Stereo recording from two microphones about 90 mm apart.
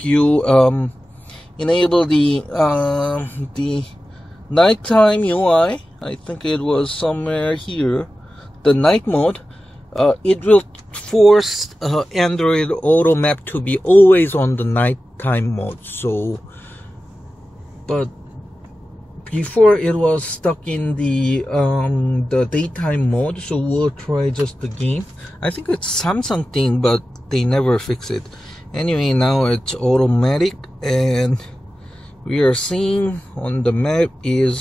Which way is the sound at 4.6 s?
10° left (ahead or behind).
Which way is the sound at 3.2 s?
20° left (ahead or behind).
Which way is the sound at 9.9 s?
5° left (ahead or behind).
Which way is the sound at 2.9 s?
5° left (ahead or behind).